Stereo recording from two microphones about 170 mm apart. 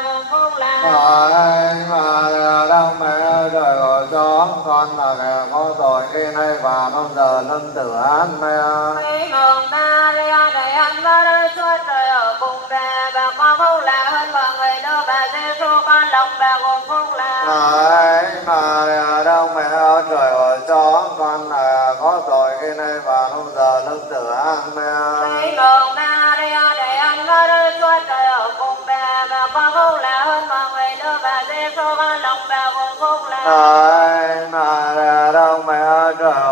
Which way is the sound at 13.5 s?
15° left (ahead or behind).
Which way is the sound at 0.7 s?
35° left (ahead or behind).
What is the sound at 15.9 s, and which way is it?
Music, 10° left (ahead or behind).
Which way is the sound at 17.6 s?
15° left (ahead or behind).